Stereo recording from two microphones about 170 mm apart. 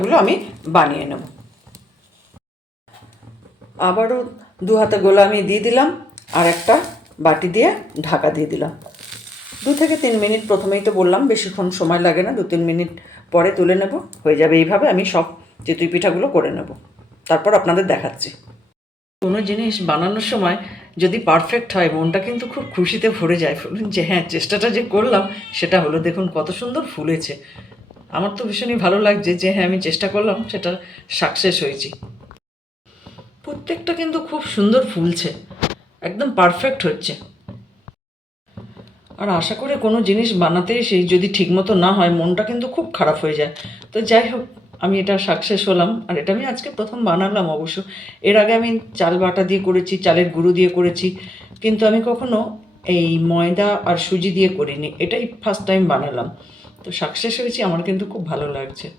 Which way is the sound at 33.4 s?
Centre (ahead or behind).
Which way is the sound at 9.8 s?
20° left (ahead or behind).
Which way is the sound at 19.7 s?
5° right (ahead or behind).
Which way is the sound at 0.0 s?
5° left (ahead or behind).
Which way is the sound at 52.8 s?
10° left (ahead or behind).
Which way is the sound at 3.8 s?
15° left (ahead or behind).